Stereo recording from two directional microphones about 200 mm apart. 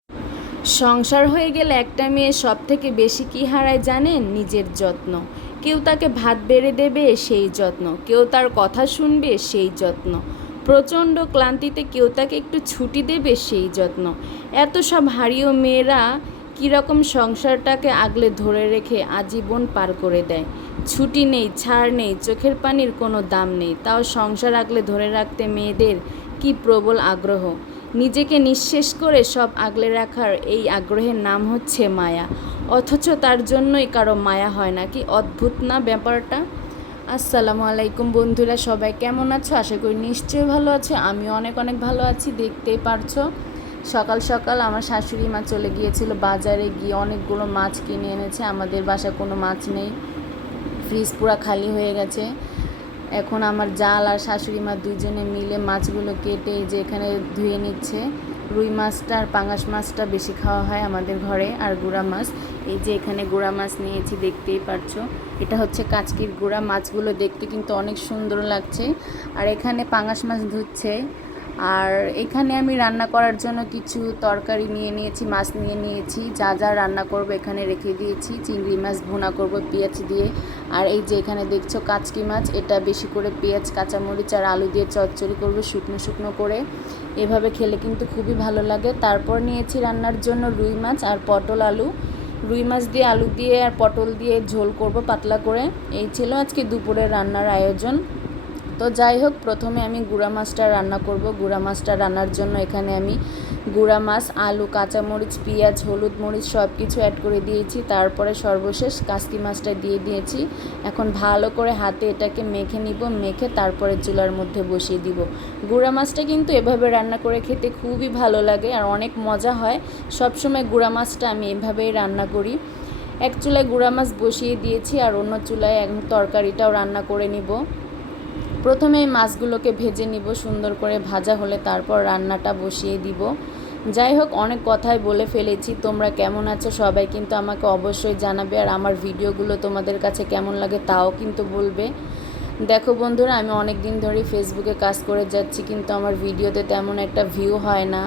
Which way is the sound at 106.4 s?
25° left (ahead or behind).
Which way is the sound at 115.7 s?
25° left (ahead or behind).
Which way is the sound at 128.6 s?
20° left (ahead or behind).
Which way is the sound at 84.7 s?
20° left (ahead or behind).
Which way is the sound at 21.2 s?
50° left (ahead or behind).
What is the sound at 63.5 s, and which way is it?
A woman's voice, 10° left (ahead or behind).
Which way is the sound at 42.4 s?
30° left (ahead or behind).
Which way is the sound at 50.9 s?
25° left (ahead or behind).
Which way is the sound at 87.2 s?
25° left (ahead or behind).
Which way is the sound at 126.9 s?
25° left (ahead or behind).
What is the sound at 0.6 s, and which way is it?
A woman's voice, 45° left (ahead or behind).